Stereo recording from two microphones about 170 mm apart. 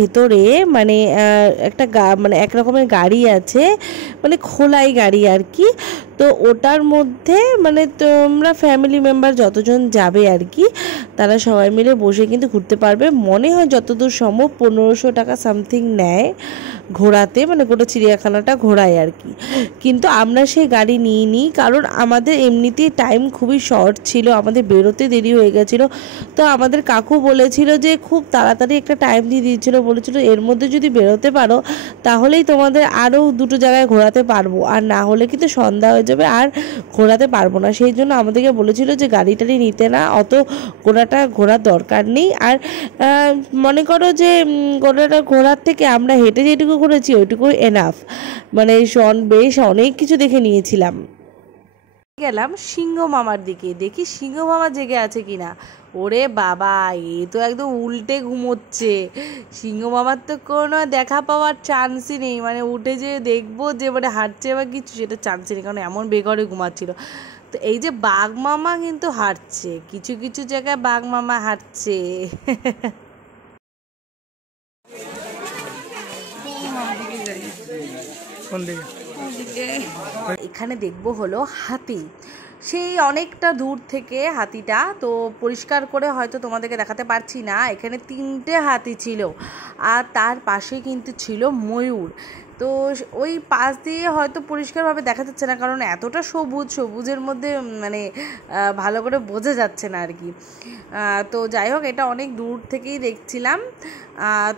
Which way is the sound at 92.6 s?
15° right (ahead or behind).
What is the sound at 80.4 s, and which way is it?
Speech, 20° right (ahead or behind).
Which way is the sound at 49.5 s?
60° right (ahead or behind).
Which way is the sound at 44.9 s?
50° right (ahead or behind).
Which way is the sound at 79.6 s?
40° left (ahead or behind).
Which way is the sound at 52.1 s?
20° right (ahead or behind).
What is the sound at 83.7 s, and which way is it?
A woman's voice, 20° right (ahead or behind).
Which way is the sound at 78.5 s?
Centre (ahead or behind).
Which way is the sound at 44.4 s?
40° right (ahead or behind).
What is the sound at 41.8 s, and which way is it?
Speech, 55° right (ahead or behind).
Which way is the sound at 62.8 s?
20° right (ahead or behind).